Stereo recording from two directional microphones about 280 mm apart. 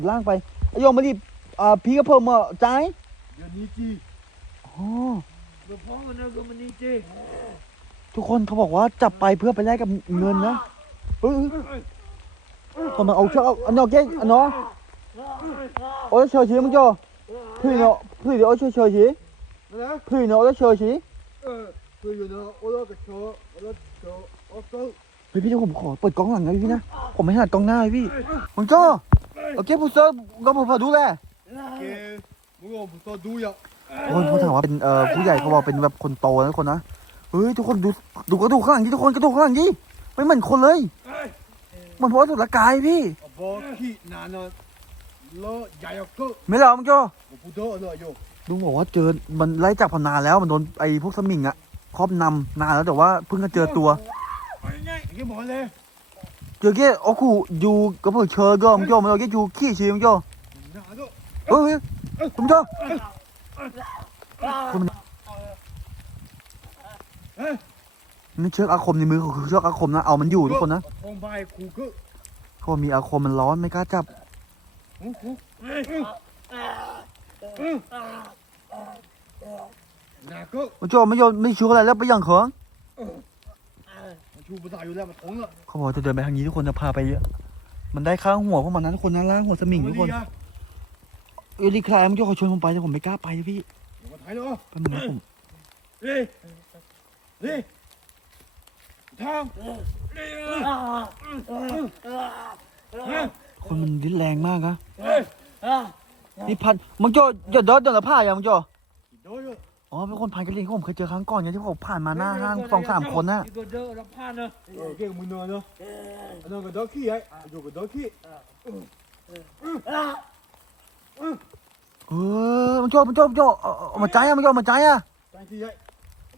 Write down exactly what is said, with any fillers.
ล่างไปไอ้โยมมาดิอ่าพี่ก็เพิ่มมาใจเดี๋ยวนี้จีอ๋อเดี๋ยวพ่อมันเอาก็มันนี่จีทุกคนเขาบอกว่าจับไปเพื่อไปแลกกับเงินนะเฮ้ยทำไมเอาเชือกอันนอกเก๊อันนอโอ้ยเฉยๆมึงจ่อพี่เนาะพี่เดี๋ยวเฉยๆสิพี่เนาะเฉยๆสิเออพี่เนาะโอ้ยก็เฉยโอ้ยเฉยโอ้ยพี่พี่เดี๋ยวผมขอเปิดกล้องหลังนะพี่นะผมไม่ถนัดกล้องหน้าพี่มึงจ่อโอเคผู้เสิร์ฟก็ผมพอดูแลมึงก็ผู้เสิร์ฟดูอย่างโอ้ยเขาถามว่าเป็นเอ่อผู้ใหญ่เขาบอกเป็นแบบคนโตนะทุกคนนะเฮ้ยทุกคนดูดูกระดูกข้างหลังดิทุกคนกระดูกข้างหลังดิไม่เหมือนคนเลยมันเพราะสุดละกายพี่ไม่หรอมึงโจลุงบอกว่าเจอมันไล่จับพนานแล้วมันโดนไอ้พวกสมิงอะครอบนำนานแล้วแต่ว่าเพิ่งจะเจอตัวเจอแค่โอ้โหอยู่กับพวกเชอร์ก็มึงโจมันเราแค่อยู่ขี้ชีมึงโจเฮ้ยมึงโจนี่เชือกอาคมในมือคือเชือกอาคมนะเอามันอยู่ทุกคนนะเขามีอาคมมันร้อนไม่กล้าจับมันโจไม่โยนไม่ชูอะไรแล้วไปยังเขิงเขาบอกจะเดินไปทางนี้ทุกคนจะพาไปเยอะมันได้ข้างหัวพวกมันนะทุกคนนะล่างหัวสมิงทุกคนเอลิคลายมันโจเขาชวนผมไปแต่ผมไม่กล้าไปพี่เป็นเหมือนผมคนมันดิ้นแรงมากนะนี่พันมึงโจอย่าเดินเดินละผ้าอย่างมึงโจอ๋อเป็นคนพันกระลิ่งผมเคยเจอครั้งก่อนไงที่เขาผ่านมาหน้าห้างสองสามคนนะเออมึงโจมึงโจมึงโจมาใจอ่ะมึงโจมาใจอ่ะ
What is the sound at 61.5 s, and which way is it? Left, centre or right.
Speech, centre.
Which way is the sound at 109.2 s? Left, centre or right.
Centre.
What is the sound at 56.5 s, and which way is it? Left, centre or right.
Speech, centre.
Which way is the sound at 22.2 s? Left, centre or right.
Centre.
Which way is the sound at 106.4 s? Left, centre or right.
Right.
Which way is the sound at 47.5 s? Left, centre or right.
Centre.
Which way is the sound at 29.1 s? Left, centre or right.
Right.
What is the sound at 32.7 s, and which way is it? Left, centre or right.
Sizzle, centre.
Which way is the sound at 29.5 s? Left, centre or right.
Centre.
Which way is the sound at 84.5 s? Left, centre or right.
Centre.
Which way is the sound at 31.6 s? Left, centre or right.
Centre.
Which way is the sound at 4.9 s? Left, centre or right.
Centre.